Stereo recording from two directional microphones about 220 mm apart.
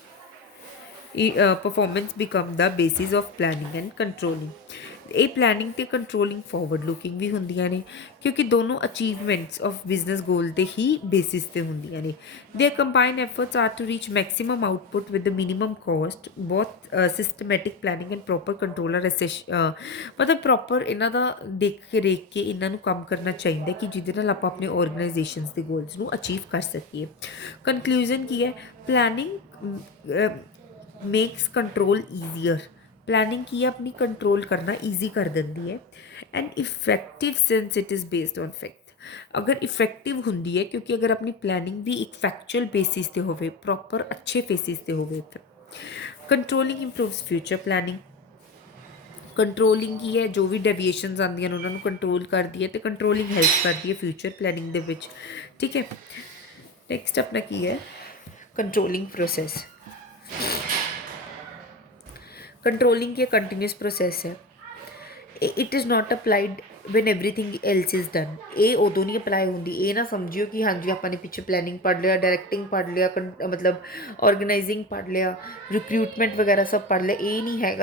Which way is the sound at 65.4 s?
45° left (ahead or behind).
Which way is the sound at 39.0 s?
55° left (ahead or behind).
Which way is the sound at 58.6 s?
40° left (ahead or behind).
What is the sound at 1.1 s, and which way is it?
Speech, 50° left (ahead or behind).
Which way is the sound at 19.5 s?
55° left (ahead or behind).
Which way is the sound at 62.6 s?
45° left (ahead or behind).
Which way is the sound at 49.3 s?
55° left (ahead or behind).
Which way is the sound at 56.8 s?
55° left (ahead or behind).